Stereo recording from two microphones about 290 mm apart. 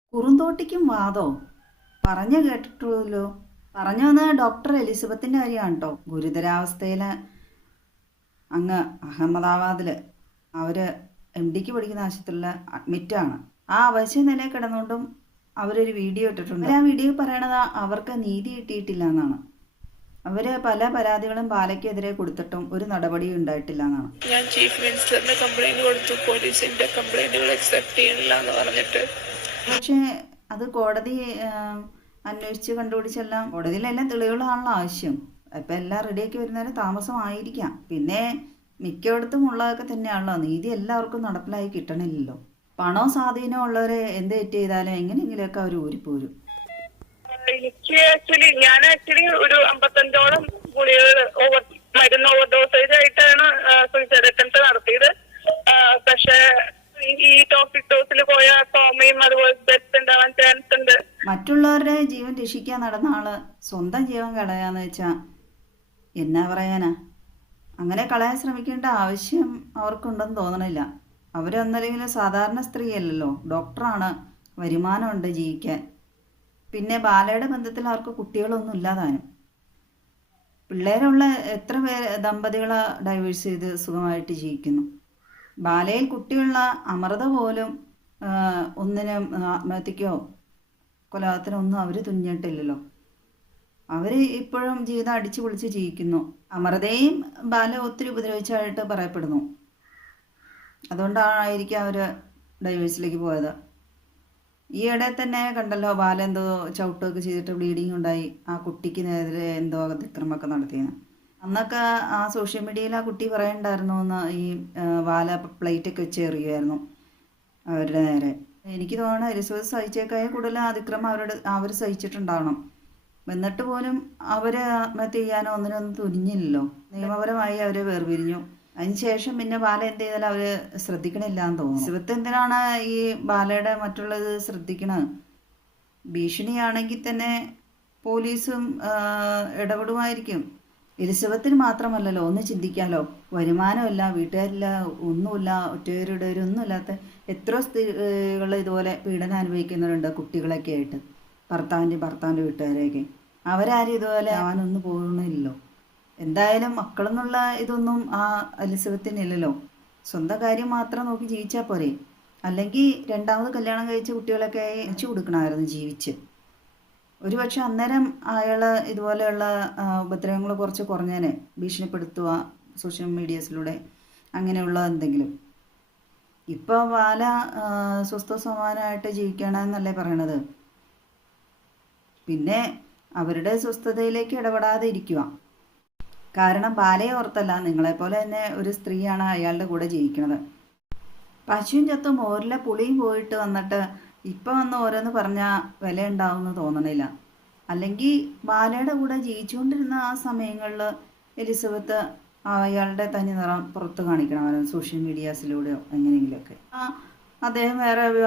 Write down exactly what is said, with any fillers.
കുറുന്തോട്ടിക്കും വാതോ? പറഞ്ഞു കേട്ടിട്ടുള്ളൂ. പറഞ്ഞു വന്നത് ഡോക്ടർ എലിസബത്തിൻ്റെ കാര്യമാണ് കേട്ടോ. ഗുരുതരാവസ്ഥയിൽ അങ്ങ് അഹമ്മദാബാദിൽ അവർ എം ഡിക്ക് പഠിക്കുന്ന ആശുപത്രിയിൽ അഡ്മിറ്റാണ്. ആ അവശ്യ നിലയിൽ കിടന്നുകൊണ്ടും അവരൊരു വീഡിയോ ഇട്ടിട്ടുണ്ട്. ആ വീഡിയോ പറയണത് അവർക്ക് നീതി കിട്ടിയിട്ടില്ല എന്നാണ്. അവർ പല പരാതികളും ബാലയ്ക്കെതിരെ കൊടുത്തിട്ടും ഒരു നടപടിയും ഉണ്ടായിട്ടില്ല എന്നാണ്. ഞാൻ ചീഫ് മിനിസ്റ്ററിന്റെ കംപ്ലൈന്റ് കൊടുത്തു, പോലീസിന്റെ കംപ്ലൈന്റുകൾ അക്സെപ്റ്റ് ചെയ്യണില്ല എന്ന് പറഞ്ഞിട്ട്. പക്ഷേ അത് കോടതി അന്വേഷിച്ച് കണ്ടുപിടിച്ചെല്ലാം കോടതിയിലെല്ലാം തെളിവുകളാണല്ലോ ആവശ്യം. അപ്പം എല്ലാം റെഡിയാക്കി വരുന്നവരെ താമസമായിരിക്കാം. പിന്നെ മിക്കയിടത്തും ഉള്ളതൊക്കെ തന്നെയാണല്ലോ. നീതി എല്ലാവർക്കും നടപ്പിലായി കിട്ടണില്ലല്ലോ. പണവും സ്വാധീനവും ഉള്ളവരെ എന്ത് തെറ്റ് ചെയ്താലും എങ്ങനെയെങ്കിലുമൊക്കെ അവർ ഊരിപ്പോരും. എനിക്ക് ആക്ച്വലി ഞാൻ ആക്ച്വലി ഒരു അമ്പത്തഞ്ചോളം ഗുളികൾ ഓവർ മരുന്ന് ഓവർ ഡോസേജ് ആയിട്ടാണ് സൂയിസൈഡ് അറ്റംപ്റ്റ് നടത്തിയത്. പക്ഷെ ഈ ടോക്സിക് ഡോസിൽ പോയ കോമയും അതുപോലെ ഡെത്ത് ഉണ്ടാവാൻ ചാൻസ് ഉണ്ട്. മറ്റുള്ളവരുടെ ജീവൻ രക്ഷിക്കാൻ നടന്ന ആള് സ്വന്തം ജീവൻ കളയാന്ന് വെച്ചാ എന്നാ പറയാനാ? അങ്ങനെ കളയാൻ ശ്രമിക്കേണ്ട ആവശ്യം അവർക്കുണ്ടെന്ന് തോന്നണില്ല. അവരൊന്നല്ലെങ്കിലും സാധാരണ സ്ത്രീയല്ലല്ലോ, ഡോക്ടറാണ്, വരുമാനമുണ്ട് ജീവിക്കാൻ. പിന്നെ ബാലയുടെ ബന്ധത്തിൽ അവർക്ക് കുട്ടികളൊന്നും ഇല്ലാതാനും. പിള്ളേരുള്ള എത്ര പേര് ദമ്പതികളെ ഡൈവേഴ്സ് ചെയ്ത് സുഖമായിട്ട് ജീവിക്കുന്നു. ബാലയിൽ കുട്ടിയുള്ള അമൃത പോലും ഒന്നിനും ആത്മഹത്യക്കോ കൊലപാതകത്തിനോ ഒന്നും അവർ തുനിഞ്ഞിട്ടില്ലല്ലോ. അവർ ഇപ്പോഴും ജീവിതം അടിച്ചു പൊളിച്ച് ജീവിക്കുന്നു. അമൃതയും ബാല ഒത്തിരി ഉപദ്രവിച്ചായിട്ട് പറയപ്പെടുന്നു. അതുകൊണ്ടായിരിക്കും അവർ ഡൈവേഴ്സിലേക്ക് പോയത്. ഈയിടെ തന്നെ കണ്ടല്ലോ, ബാല എന്തോ ചവിട്ടൊക്കെ ചെയ്തിട്ട് ബ്ലീഡിങ് ഉണ്ടായി. ആ കുട്ടിക്ക് നേരെ എന്തോ അതിക്രമമൊക്കെ നടത്തിയെന്ന്. അന്നൊക്കെ ആ സോഷ്യൽ മീഡിയയിൽ ആ കുട്ടി പറയണ്ടായിരുന്നു എന്ന് ഈ ബാല പ്ലേറ്റൊക്കെ വെച്ച് എറിയുമായിരുന്നു അവരുടെ നേരെ. എനിക്ക് തോന്നുന്നു എലിസബത്ത് സഹിച്ചേക്കായ കൂടുതൽ അതിക്രമം അവരുടെ അവർ സഹിച്ചിട്ടുണ്ടാവണം. എന്നിട്ട് പോലും അവർ ആത്മഹത്യ ചെയ്യാനോ ഒന്നിനൊന്നും തുനിഞ്ഞില്ലല്ലോ. നിയമപരമായി അവർ വേർപിരിഞ്ഞു. അതിനുശേഷം പിന്നെ ബാല എന്ത് ചെയ്താലും അവർ ശ്രദ്ധിക്കണില്ല എന്ന് തോന്നുന്നു. എലിസബത്ത് എന്തിനാണ് ഈ ബാലയുടെ മറ്റുള്ളത് ശ്രദ്ധിക്കണത്? ഭീഷണിയാണെങ്കിൽ തന്നെ പോലീസും ഇടപെടുമായിരിക്കും. എലിസബത്തിന് മാത്രമല്ലല്ലോ, ഒന്ന് ചിന്തിക്കാമല്ലോ. വരുമാനമില്ല, വീട്ടുകാരില്ല, ഒന്നുമില്ല, ഒറ്റവരുടെ ഒന്നുമില്ലാത്ത എത്രയോ സ്ത്രീകൾ ഇതുപോലെ പീഡനം അനുഭവിക്കുന്നവരുണ്ട്, കുട്ടികളൊക്കെ ആയിട്ട്. ഭർത്താവിൻ്റെ ഭർത്താവിൻ്റെ വീട്ടുകാരെയൊക്കെ അവരാരും ഇതുപോലെ ആവാനൊന്നും പോകുന്നില്ലല്ലോ. എന്തായാലും മക്കളെന്നുള്ള ഇതൊന്നും ആ എലിസബത്തിനില്ലല്ലോ. സ്വന്തം കാര്യം മാത്രം നോക്കി ജീവിച്ചാൽ പോരെ. അല്ലെങ്കിൽ രണ്ടാമത് കല്യാണം കഴിച്ച കുട്ടികളൊക്കെ അയച്ചു കൊടുക്കണമായിരുന്നു ജീവിച്ച്. ഒരു പക്ഷെ അന്നേരം അയാൾ ഇതുപോലെയുള്ള ഉപദ്രവങ്ങൾ കുറച്ച് കുറഞ്ഞേനെ. ഭീഷണിപ്പെടുത്തുക സോഷ്യൽ മീഡിയസിലൂടെ അങ്ങനെയുള്ള എന്തെങ്കിലും. ഇപ്പോൾ ബാല സ്വസ്ഥ സമാനമായിട്ട് ജീവിക്കണമെന്നല്ലേ പറയണത്. പിന്നെ അവരുടെ സ്വസ്ഥതയിലേക്ക് ഇടപെടാതെ ഇരിക്കുക. കാരണം ബാലയെ ഓർത്തല്ല, നിങ്ങളെപ്പോലെ തന്നെ ഒരു സ്ത്രീയാണ് അയാളുടെ കൂടെ ജീവിക്കുന്നത്. പശുവും ചത്തും മോരിലെ പുളിയും പോയിട്ട് വന്നിട്ട് ഇപ്പം വന്ന് ഓരോന്ന് പറഞ്ഞാൽ വില ഉണ്ടാവുമെന്ന് തോന്നണില്ല. അല്ലെങ്കിൽ ബാലയുടെ കൂടെ ജീവിച്ചുകൊണ്ടിരുന്ന ആ സമയങ്ങളിൽ എലിസബത്ത് അയാളുടെ തനി നിറം പുറത്ത് കാണിക്കണമായിരുന്നു സോഷ്യൽ മീഡിയാസിലൂടെയോ എങ്ങനെയെങ്കിലുമൊക്കെ. അദ്ദേഹം വേറെ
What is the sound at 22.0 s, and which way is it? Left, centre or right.
A woman's voice, centre.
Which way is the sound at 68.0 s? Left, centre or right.
Centre.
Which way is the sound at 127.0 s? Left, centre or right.
Centre.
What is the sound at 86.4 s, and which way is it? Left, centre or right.
A woman's voice, centre.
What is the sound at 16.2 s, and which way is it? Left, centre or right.
A woman's voice, centre.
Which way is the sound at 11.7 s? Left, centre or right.
Centre.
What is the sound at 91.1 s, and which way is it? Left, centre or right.
A woman's voice, centre.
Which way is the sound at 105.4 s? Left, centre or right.
Centre.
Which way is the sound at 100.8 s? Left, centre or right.
Centre.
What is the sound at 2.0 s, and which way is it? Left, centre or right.
A woman's voice, left.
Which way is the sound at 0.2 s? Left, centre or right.
Centre.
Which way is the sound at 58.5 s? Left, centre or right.
Left.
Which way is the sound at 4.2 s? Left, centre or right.
Centre.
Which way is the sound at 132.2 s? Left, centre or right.
Centre.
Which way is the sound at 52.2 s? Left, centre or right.
Left.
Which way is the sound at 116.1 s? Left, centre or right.
Centre.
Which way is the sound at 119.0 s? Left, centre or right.
Centre.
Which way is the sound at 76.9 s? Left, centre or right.
Centre.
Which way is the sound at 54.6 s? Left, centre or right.
Left.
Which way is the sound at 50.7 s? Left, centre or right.
Left.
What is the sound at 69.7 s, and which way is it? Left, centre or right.
A woman's voice, centre.